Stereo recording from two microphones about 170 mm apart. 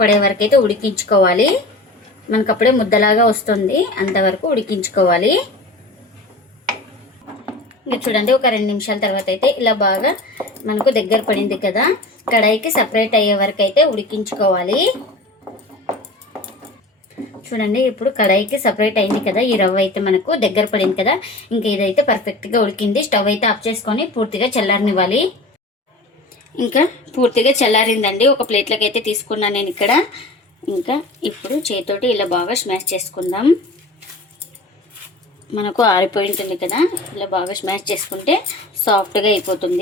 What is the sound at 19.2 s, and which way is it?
A woman's voice, 40° left (ahead or behind).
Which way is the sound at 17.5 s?
45° left (ahead or behind).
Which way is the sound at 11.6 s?
60° left (ahead or behind).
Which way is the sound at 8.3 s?
55° left (ahead or behind).